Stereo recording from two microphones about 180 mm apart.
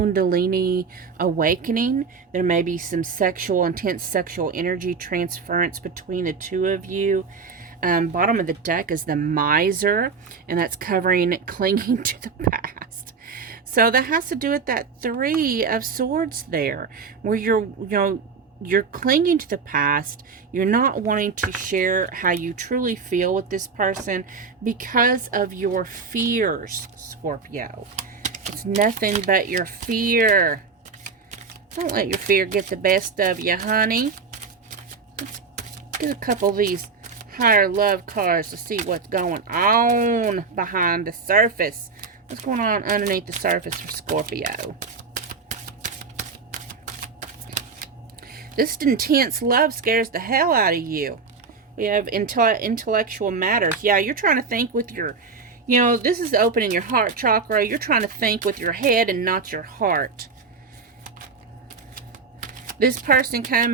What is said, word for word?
Kundalini awakening. There may be some sexual, intense sexual energy transference between the two of you. Um, bottom of the deck is the Miser, and that's covering clinging to the past. So that has to do with that Three of Swords there, where you're, you know, you're clinging to the past. You're not wanting to share how you truly feel with this person because of your fears, Scorpio. It's nothing but your fear. Don't let your fear get the best of you, honey. Let's get a couple of these higher love cards to see what's going on behind the surface. What's going on underneath the surface for Scorpio? This intense love scares the hell out of you. We have intellectual matters. Yeah, you're trying to think with your, you know, this is opening your heart chakra. You're trying to think with your head and not your heart. This person comes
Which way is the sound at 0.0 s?
55° right (ahead or behind).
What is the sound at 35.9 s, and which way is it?
Speech, 45° right (ahead or behind).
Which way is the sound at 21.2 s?
45° right (ahead or behind).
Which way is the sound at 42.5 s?
50° right (ahead or behind).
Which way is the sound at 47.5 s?
50° right (ahead or behind).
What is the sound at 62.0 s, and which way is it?
Shuffling cards, 50° right (ahead or behind).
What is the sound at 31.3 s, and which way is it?
Speech, 45° right (ahead or behind).